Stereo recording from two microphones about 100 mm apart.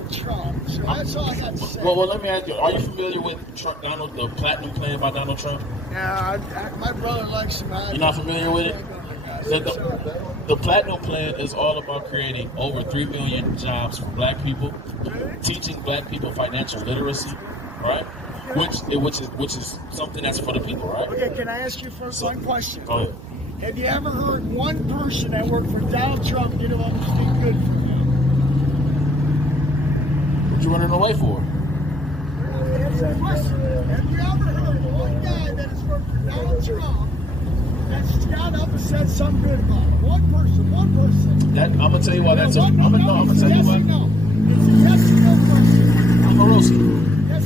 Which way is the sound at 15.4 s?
90° left.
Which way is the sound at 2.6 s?
90° left.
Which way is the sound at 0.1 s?
90° right.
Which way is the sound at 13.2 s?
85° left.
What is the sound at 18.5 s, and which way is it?
A man's voice, 90° left.